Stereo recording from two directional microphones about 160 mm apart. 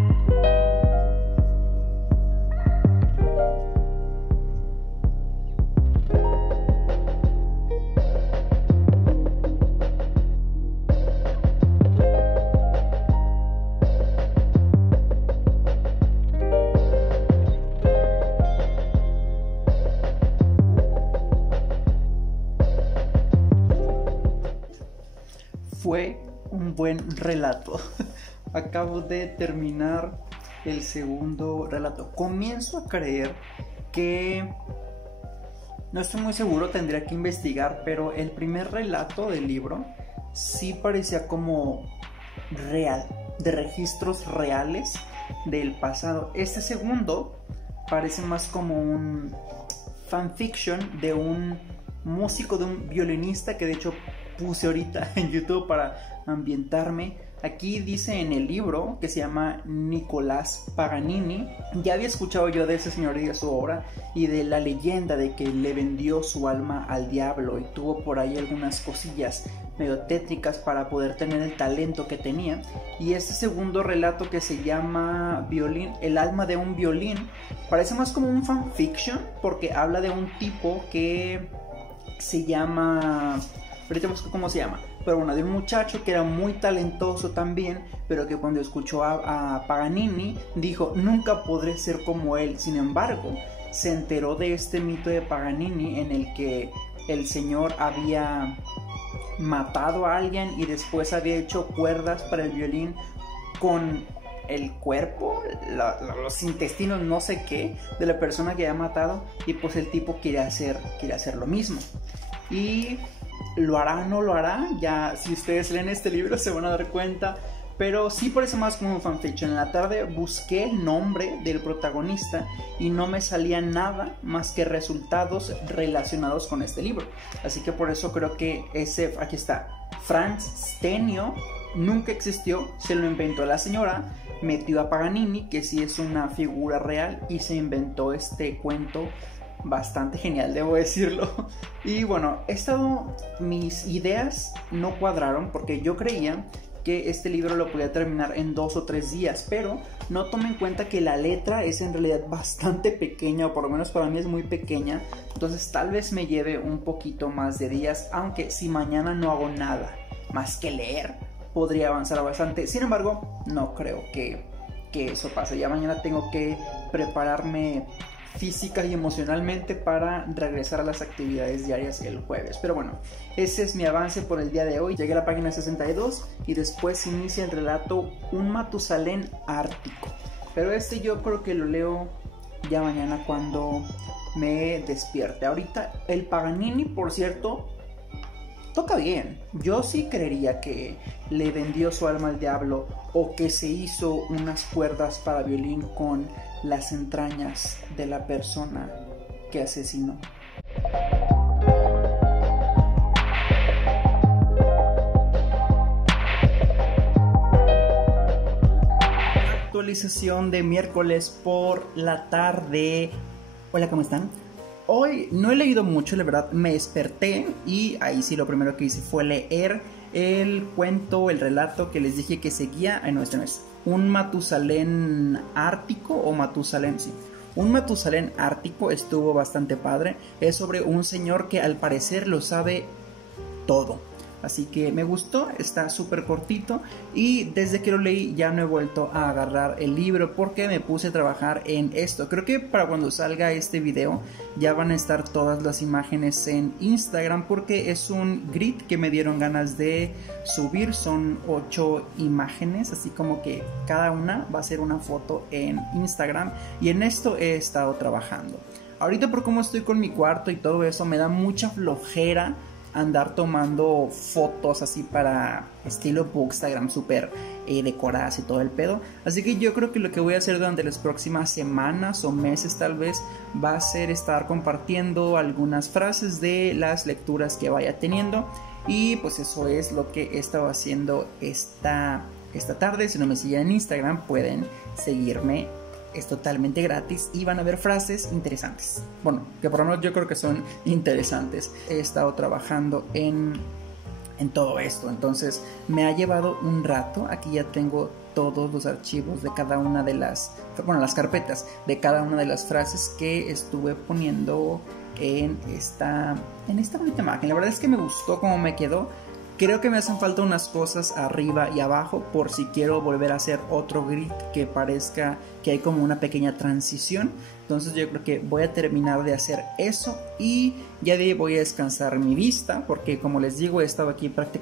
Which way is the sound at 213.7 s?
55° right (ahead or behind).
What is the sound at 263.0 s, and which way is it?
Speech, 90° right.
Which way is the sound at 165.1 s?
Centre (ahead or behind).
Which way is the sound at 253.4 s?
85° right.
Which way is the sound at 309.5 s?
70° right (ahead or behind).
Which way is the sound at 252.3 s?
75° right (ahead or behind).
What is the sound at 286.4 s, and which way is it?
Speech, 85° right.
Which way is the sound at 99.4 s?
10° left (ahead or behind).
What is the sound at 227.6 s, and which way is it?
Speech, 60° right (ahead or behind).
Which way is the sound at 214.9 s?
75° right (ahead or behind).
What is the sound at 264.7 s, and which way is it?
Speech, 65° right (ahead or behind).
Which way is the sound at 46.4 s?
10° left (ahead or behind).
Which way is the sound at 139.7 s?
10° left (ahead or behind).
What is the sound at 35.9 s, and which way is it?
Speech, 20° left (ahead or behind).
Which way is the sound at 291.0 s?
90° right.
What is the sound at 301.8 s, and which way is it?
Speech, 65° right (ahead or behind).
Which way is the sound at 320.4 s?
75° right (ahead or behind).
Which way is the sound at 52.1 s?
15° left (ahead or behind).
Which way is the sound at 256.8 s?
90° right.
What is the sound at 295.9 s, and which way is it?
Speech, 75° right (ahead or behind).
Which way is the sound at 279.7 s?
90° right.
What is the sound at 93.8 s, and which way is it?
Speech, 15° left (ahead or behind).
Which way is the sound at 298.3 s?
75° right (ahead or behind).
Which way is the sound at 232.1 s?
70° right (ahead or behind).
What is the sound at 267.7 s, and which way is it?
Speech, 75° right (ahead or behind).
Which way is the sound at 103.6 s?
20° left (ahead or behind).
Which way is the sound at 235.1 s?
90° right.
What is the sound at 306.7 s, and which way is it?
Speech, 90° right.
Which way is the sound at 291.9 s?
75° right (ahead or behind).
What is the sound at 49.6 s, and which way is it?
Music, 15° left (ahead or behind).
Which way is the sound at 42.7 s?
15° left (ahead or behind).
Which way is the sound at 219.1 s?
90° right.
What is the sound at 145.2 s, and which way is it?
Speech, 15° left (ahead or behind).